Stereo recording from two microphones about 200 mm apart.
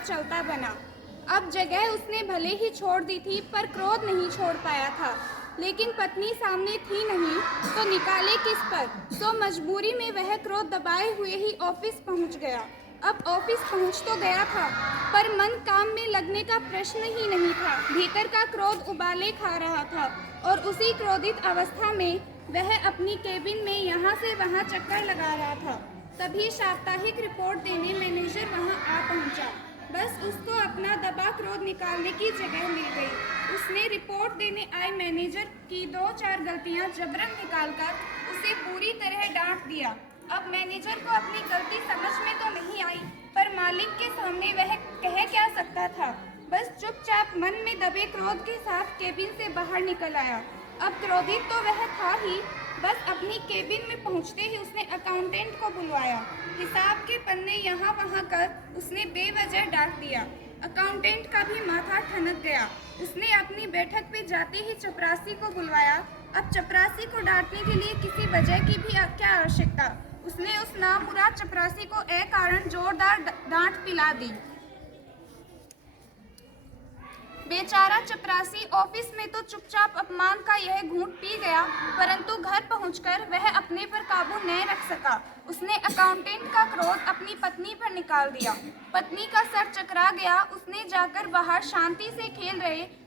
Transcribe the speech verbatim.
चलता बना। अब जगह उसने भले ही छोड़ दी थी, पर क्रोध नहीं छोड़ पाया था। लेकिन पत्नी सामने थी नहीं तो निकाले किस पर, तो मजबूरी में वह क्रोध दबाए हुए ही ऑफिस पहुंच गया। अब ऑफिस पहुंच तो गया था, पर मन काम में लगने का प्रश्न ही नहीं था। भीतर का क्रोध उबाले खा रहा था और उसी क्रोधित अवस्था में वह अपनी केबिन में यहाँ से वहाँ चक्कर लगा रहा था। तभी साप्ताहिक रिपोर्ट देने मैनेजर वहाँ आ पहुँचा। बस उसको अपना दबा क्रोध निकालने की जगह मिल गई। उसने रिपोर्ट देने आए मैनेजर की दो चार गलतियाँ जबरन निकालकर उसे पूरी तरह डांट दिया। अब मैनेजर को अपनी गलती समझ में तो नहीं आई, पर मालिक के सामने वह कह क्या सकता था। बस चुपचाप मन में दबे क्रोध के साथ केबिन से बाहर निकल आया। अब क्रोधित तो वह था ही, बस अपनी केबिन में पहुंचते ही उसने अकाउंटेंट को बुलवाया। हिसाब के पन्ने यहाँ वहाँ कर उसने बेवजह डांट दिया। अकाउंटेंट का भी माथा ठनक गया। उसने अपनी बैठक पे जाते ही चपरासी को बुलवाया। अब चपरासी को डांटने के लिए किसी वजह की भी क्या आवश्यकता। उसने उस नामुराद चपरासी को एक कारण जोरदार डांट पिला दी। बेचारा चपरासी ऑफिस में तो चुपचाप अपमान का यह घूंट पी गया, परंतु घर पहुंचकर वह अपने पर काबू नहीं रख सका। उसने अकाउंटेंट का क्रोध अपनी पत्नी पर निकाल दिया। पत्नी का सर चकरा गया। उसने जाकर बाहर शांति से खेल रहे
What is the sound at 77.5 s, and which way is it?
A woman's voice, centre (ahead or behind).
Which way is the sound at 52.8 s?
30° left (ahead or behind).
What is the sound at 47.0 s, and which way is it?
A woman's voice, 30° left (ahead or behind).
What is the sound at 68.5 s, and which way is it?
A woman's voice, 75° left (ahead or behind).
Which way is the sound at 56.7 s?
45° left (ahead or behind).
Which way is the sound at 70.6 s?
20° left (ahead or behind).